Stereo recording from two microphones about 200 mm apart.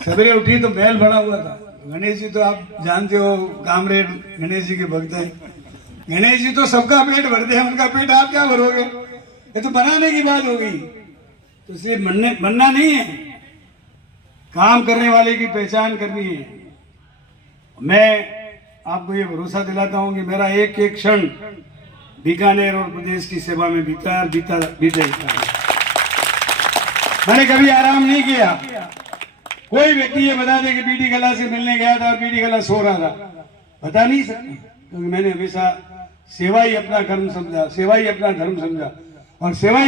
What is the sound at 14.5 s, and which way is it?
A man's voice, 25° right (ahead or behind).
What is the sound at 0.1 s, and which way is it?
A man's voice, 20° right (ahead or behind).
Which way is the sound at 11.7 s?
30° right (ahead or behind).